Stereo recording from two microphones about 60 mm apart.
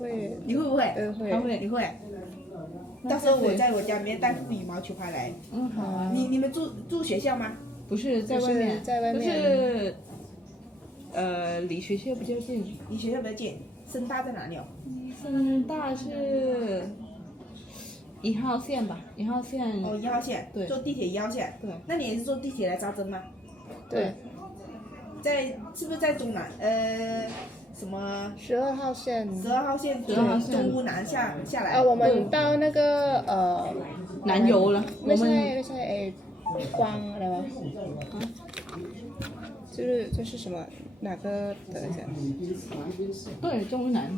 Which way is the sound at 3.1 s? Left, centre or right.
Left.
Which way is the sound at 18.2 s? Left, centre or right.
Centre.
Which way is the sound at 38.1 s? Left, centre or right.
Centre.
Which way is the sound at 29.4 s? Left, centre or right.
Left.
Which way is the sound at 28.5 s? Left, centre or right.
Centre.